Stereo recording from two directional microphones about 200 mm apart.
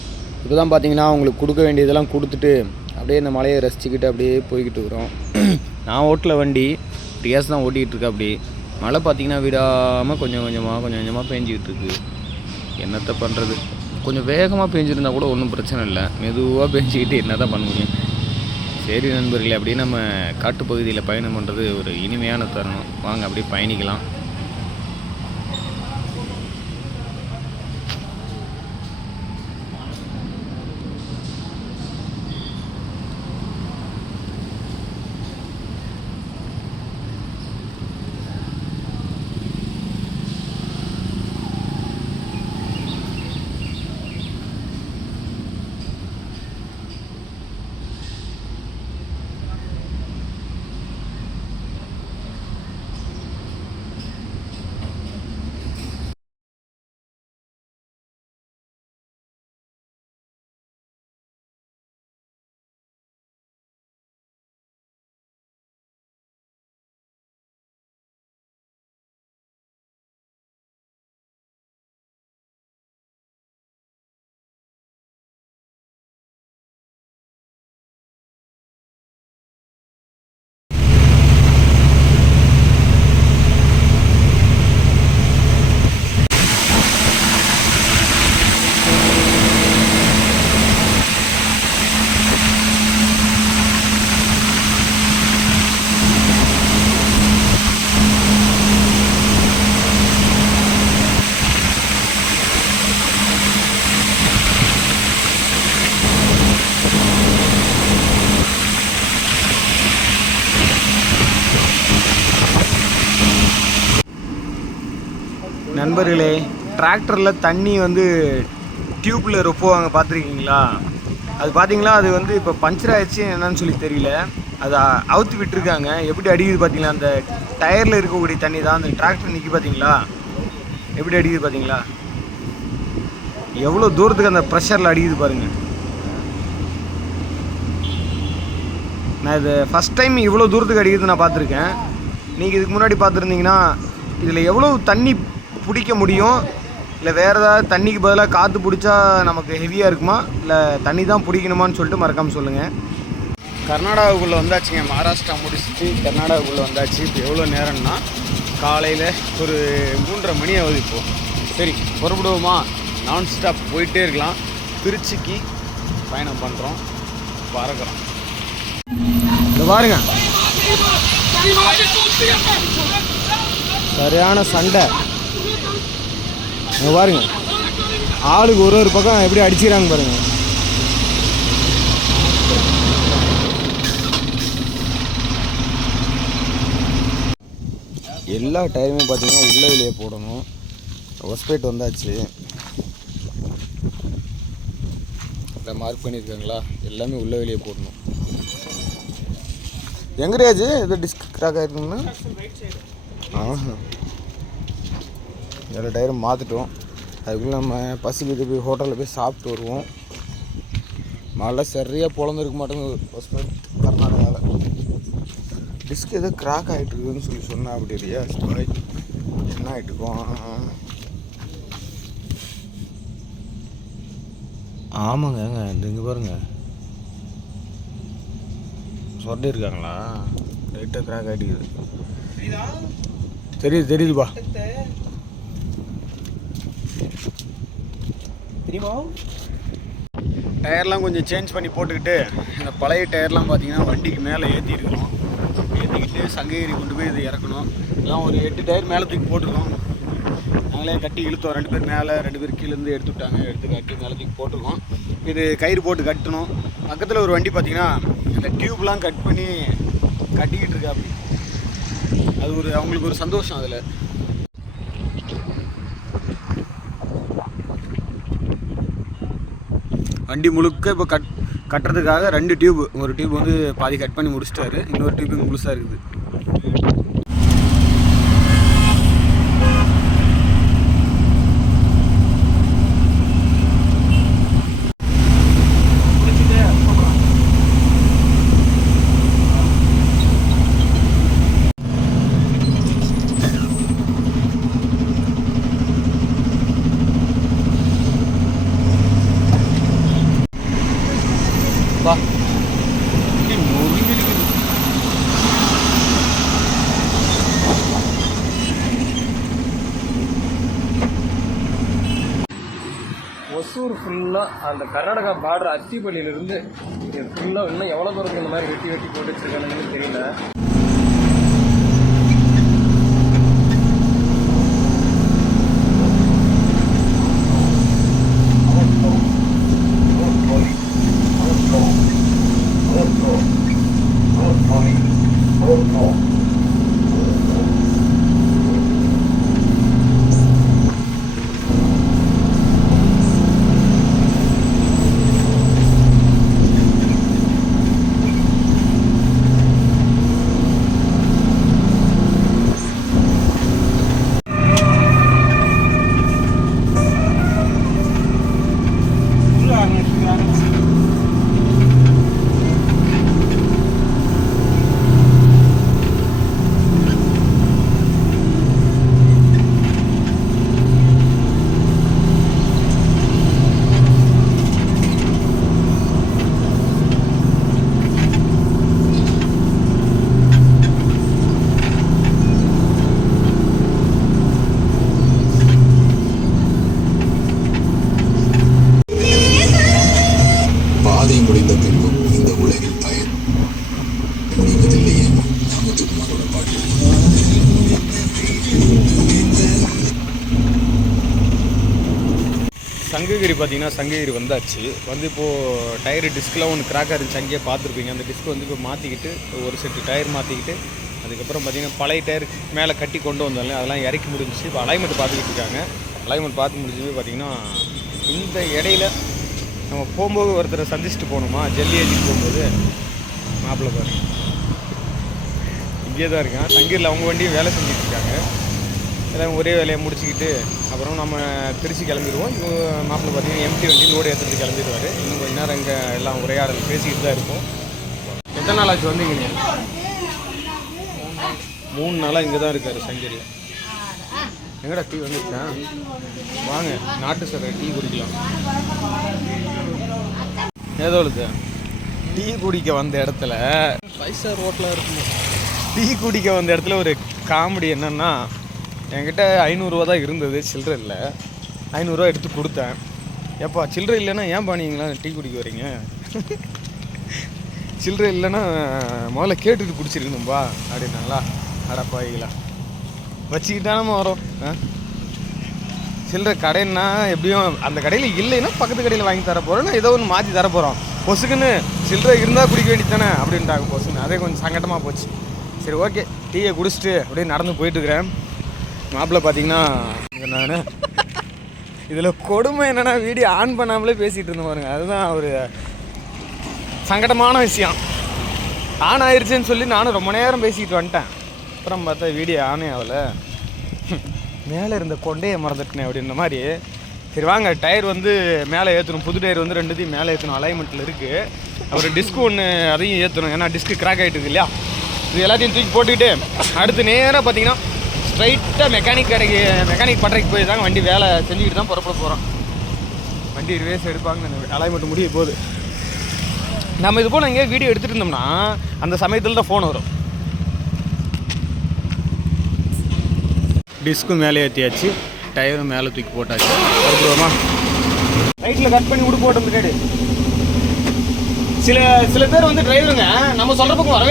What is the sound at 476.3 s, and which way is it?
Speech, 5° right (ahead or behind).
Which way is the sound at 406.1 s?
5° right (ahead or behind).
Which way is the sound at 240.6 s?
5° right (ahead or behind).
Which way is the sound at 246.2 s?
5° right (ahead or behind).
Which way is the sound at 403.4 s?
Centre (ahead or behind).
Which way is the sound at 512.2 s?
5° right (ahead or behind).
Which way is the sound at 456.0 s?
Centre (ahead or behind).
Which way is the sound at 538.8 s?
30° left (ahead or behind).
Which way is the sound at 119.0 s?
Centre (ahead or behind).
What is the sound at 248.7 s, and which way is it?
Speech, 5° right (ahead or behind).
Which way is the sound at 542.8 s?
5° left (ahead or behind).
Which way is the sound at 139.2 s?
5° right (ahead or behind).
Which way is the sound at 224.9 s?
Centre (ahead or behind).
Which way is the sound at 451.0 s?
5° right (ahead or behind).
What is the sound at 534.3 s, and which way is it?
Speech, centre (ahead or behind).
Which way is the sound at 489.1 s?
15° right (ahead or behind).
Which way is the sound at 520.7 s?
5° left (ahead or behind).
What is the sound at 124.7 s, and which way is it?
Speech, 5° right (ahead or behind).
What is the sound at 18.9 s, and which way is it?
Speech, 10° right (ahead or behind).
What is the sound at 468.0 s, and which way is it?
Speech, centre (ahead or behind).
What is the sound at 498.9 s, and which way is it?
Speech, centre (ahead or behind).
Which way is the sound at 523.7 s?
Centre (ahead or behind).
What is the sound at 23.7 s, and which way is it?
Speech, 10° right (ahead or behind).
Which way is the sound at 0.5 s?
Centre (ahead or behind).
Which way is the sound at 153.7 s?
10° right (ahead or behind).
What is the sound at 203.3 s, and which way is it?
Speech, centre (ahead or behind).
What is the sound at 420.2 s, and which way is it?
Speech, centre (ahead or behind).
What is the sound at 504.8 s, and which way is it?
Speech, 5° right (ahead or behind).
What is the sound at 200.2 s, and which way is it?
Speech, 15° left (ahead or behind).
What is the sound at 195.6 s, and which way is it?
Speech, centre (ahead or behind).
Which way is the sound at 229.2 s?
Centre (ahead or behind).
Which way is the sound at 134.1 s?
Centre (ahead or behind).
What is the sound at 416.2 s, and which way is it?
Speech, 10° right (ahead or behind).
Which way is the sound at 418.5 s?
5° right (ahead or behind).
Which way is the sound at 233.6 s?
5° left (ahead or behind).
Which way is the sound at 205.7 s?
5° left (ahead or behind).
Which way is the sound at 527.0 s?
10° right (ahead or behind).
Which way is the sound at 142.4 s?
Centre (ahead or behind).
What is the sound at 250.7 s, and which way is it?
Speech, 10° left (ahead or behind).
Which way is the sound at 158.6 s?
5° right (ahead or behind).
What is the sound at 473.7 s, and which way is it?
Speech, centre (ahead or behind).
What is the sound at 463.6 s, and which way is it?
Speech, 5° right (ahead or behind).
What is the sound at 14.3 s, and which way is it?
Speech, 5° right (ahead or behind).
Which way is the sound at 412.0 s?
5° right (ahead or behind).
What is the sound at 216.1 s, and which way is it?
Speech, 10° left (ahead or behind).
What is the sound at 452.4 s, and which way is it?
Speech, 5° left (ahead or behind).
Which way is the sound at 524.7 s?
20° left (ahead or behind).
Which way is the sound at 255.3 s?
Centre (ahead or behind).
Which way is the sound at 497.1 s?
Centre (ahead or behind).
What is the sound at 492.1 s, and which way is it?
Speech, 5° right (ahead or behind).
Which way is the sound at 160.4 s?
5° right (ahead or behind).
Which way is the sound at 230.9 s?
10° left (ahead or behind).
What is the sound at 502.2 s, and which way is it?
Speech, centre (ahead or behind).